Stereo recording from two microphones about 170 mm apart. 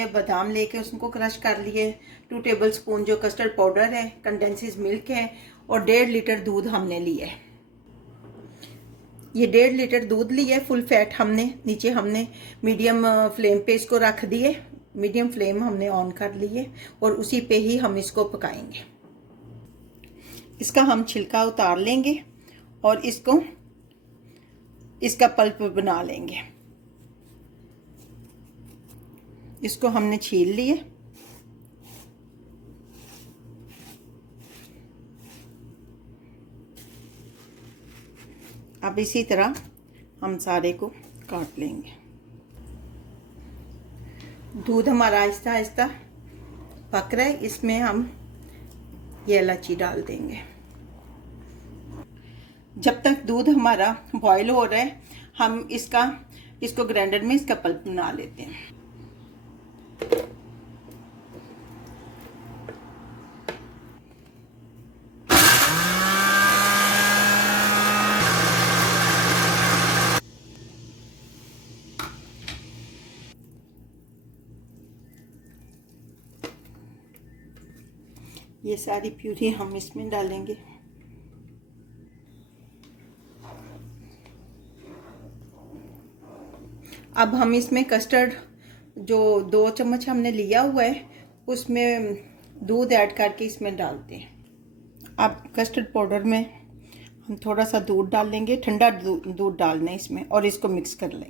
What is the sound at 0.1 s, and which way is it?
A woman's voice, 70° right (ahead or behind).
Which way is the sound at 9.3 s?
65° right (ahead or behind).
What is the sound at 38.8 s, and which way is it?
A woman's voice, 50° right (ahead or behind).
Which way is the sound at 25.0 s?
55° right (ahead or behind).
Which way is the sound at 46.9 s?
65° right (ahead or behind).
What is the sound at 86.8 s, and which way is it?
Speech, 65° right (ahead or behind).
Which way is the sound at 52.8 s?
50° right (ahead or behind).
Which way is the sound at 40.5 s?
50° right (ahead or behind).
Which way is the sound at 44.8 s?
65° right (ahead or behind).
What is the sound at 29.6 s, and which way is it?
Speech, 60° right (ahead or behind).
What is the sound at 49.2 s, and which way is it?
Speech, 70° right (ahead or behind).